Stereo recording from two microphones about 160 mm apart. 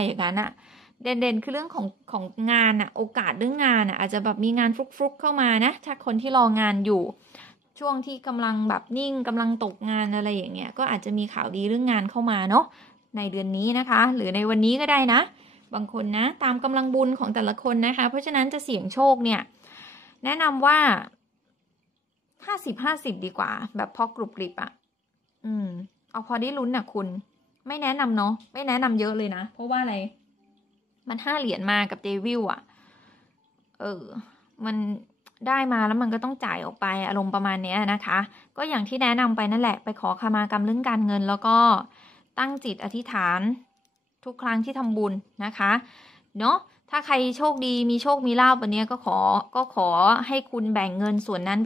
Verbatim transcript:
อย่างนั้นอะเด่นๆคือเรื่องของของงานอะโอกาสเรื่องงานอะอาจจะแบบมีงานฟลุกๆเข้ามานะถ้าคนที่รองานอยู่ช่วงที่กำลังแบบนิ่งกำลังตกงานอะไรอย่างเงี้ยก็อาจจะมีข่าวดีเรื่องงานเข้ามาเนาะในเดือนนี้นะคะหรือในวันนี้ก็ได้นะบางคนนะตามกำลังบุญของแต่ละคนนะคะเพราะฉะนั้นจะเสี่ยงโชคเนี่ยแนะนำว่าห้าสิบห้าสิบดีกว่าแบบพอกรุบกริบอ่ะอืมเอาพอได้ลุ้นนะคุณไม่แนะนำเนาะไม่แนะนำเยอะเลยนะเพราะว่าอะไรมันห้าเหรียญมากับเดวิลอ่ะเออมันได้มาแล้วมันก็ต้องจ่ายออกไปอารมณ์ประมาณนี้นะคะก็อย่างที่แนะนำไปนั่นแหละไปขอขมากรรมเรื่องการเงินแล้วก็ตั้งจิตอธิษฐานทุกครั้งที่ทำบุญนะคะเนาะถ้าใครโชคดีมีโชคมีลาภวันนี้ก็ขอก็ขอให้คุณแบ่งเงินส่วนนั้น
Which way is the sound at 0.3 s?
20° right (ahead or behind).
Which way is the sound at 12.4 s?
20° right (ahead or behind).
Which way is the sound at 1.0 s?
Centre (ahead or behind).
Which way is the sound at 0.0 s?
40° right (ahead or behind).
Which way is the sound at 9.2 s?
15° right (ahead or behind).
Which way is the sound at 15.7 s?
40° right (ahead or behind).